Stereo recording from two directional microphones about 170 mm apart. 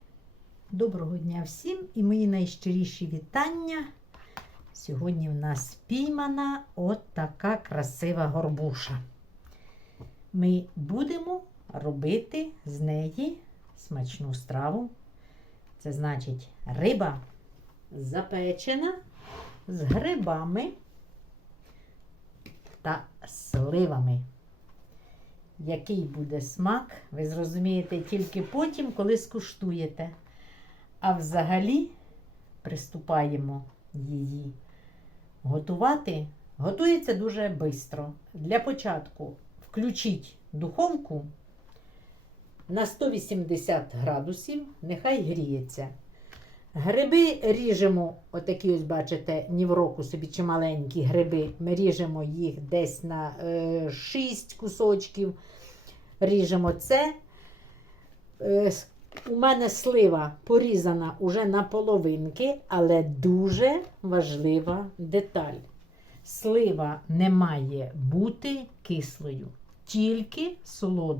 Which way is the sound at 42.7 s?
30° right (ahead or behind).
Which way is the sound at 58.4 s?
20° right (ahead or behind).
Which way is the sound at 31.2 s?
10° right (ahead or behind).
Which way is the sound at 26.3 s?
10° right (ahead or behind).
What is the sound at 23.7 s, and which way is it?
Speech, 10° right (ahead or behind).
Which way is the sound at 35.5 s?
5° right (ahead or behind).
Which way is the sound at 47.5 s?
20° right (ahead or behind).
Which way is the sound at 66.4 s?
15° right (ahead or behind).